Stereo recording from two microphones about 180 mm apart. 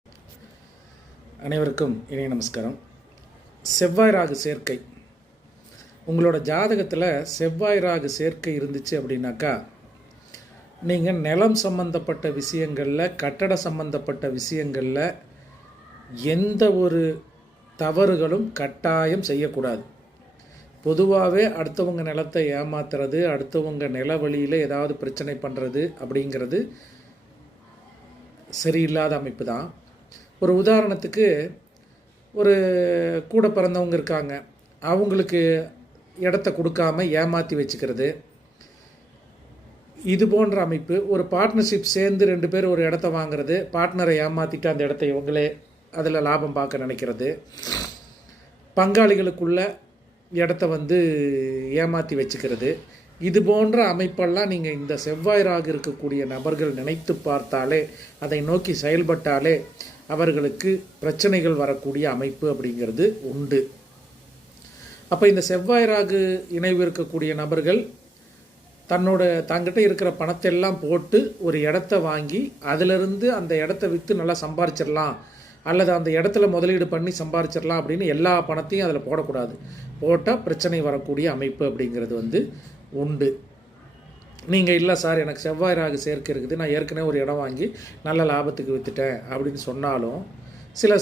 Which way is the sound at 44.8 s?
5° left (ahead or behind).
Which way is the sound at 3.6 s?
20° left (ahead or behind).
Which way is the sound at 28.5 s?
20° left (ahead or behind).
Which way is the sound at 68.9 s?
15° left (ahead or behind).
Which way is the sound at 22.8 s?
20° left (ahead or behind).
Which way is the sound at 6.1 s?
20° left (ahead or behind).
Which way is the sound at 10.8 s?
15° left (ahead or behind).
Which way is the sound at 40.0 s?
20° left (ahead or behind).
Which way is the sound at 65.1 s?
15° left (ahead or behind).